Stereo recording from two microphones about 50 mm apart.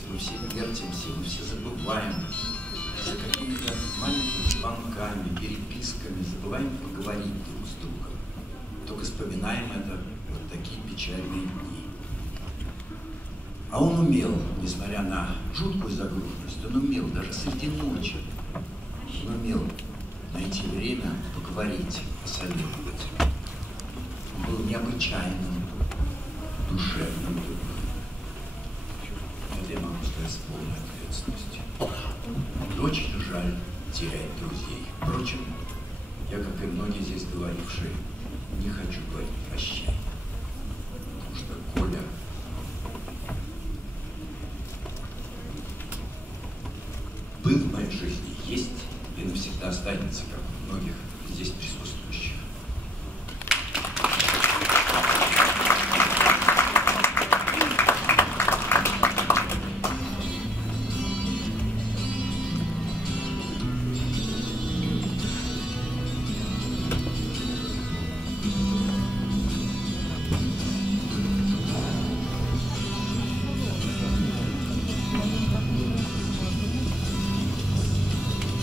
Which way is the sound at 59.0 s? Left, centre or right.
Left.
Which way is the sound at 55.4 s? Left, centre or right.
Left.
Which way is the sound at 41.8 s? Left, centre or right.
Centre.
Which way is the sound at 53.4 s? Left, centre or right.
Centre.